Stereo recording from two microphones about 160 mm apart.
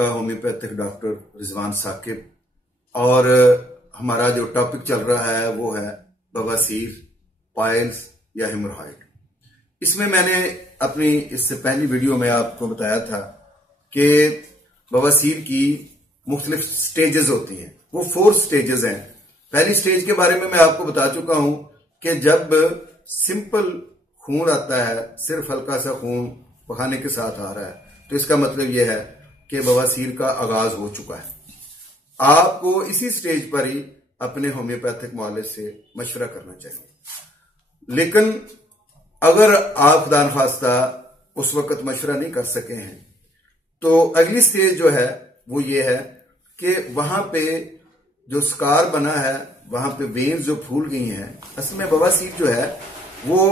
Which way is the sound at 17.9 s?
15° left (ahead or behind).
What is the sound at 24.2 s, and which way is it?
Speech, 15° left (ahead or behind).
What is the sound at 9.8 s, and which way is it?
Speech, 15° left (ahead or behind).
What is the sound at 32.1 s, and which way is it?
Speech, 10° left (ahead or behind).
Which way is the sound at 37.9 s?
10° left (ahead or behind).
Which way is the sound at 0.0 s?
15° left (ahead or behind).